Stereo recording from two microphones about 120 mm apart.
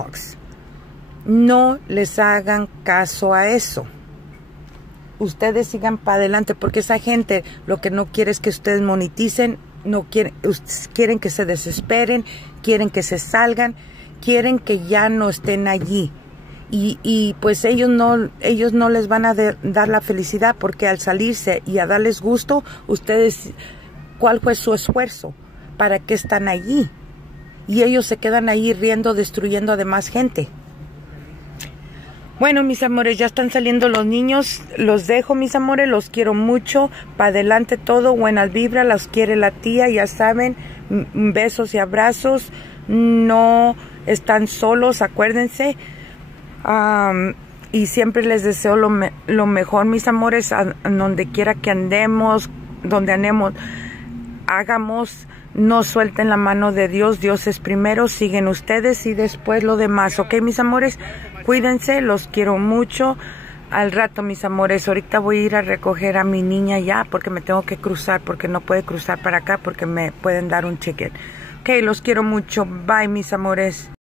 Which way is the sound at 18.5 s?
35° right (ahead or behind).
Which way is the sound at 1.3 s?
40° right (ahead or behind).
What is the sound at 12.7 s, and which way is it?
Speech, 25° right (ahead or behind).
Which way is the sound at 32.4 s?
45° right (ahead or behind).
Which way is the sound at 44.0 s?
20° right (ahead or behind).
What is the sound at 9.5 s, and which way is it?
Speech, 45° right (ahead or behind).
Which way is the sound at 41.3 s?
20° right (ahead or behind).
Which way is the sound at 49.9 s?
15° right (ahead or behind).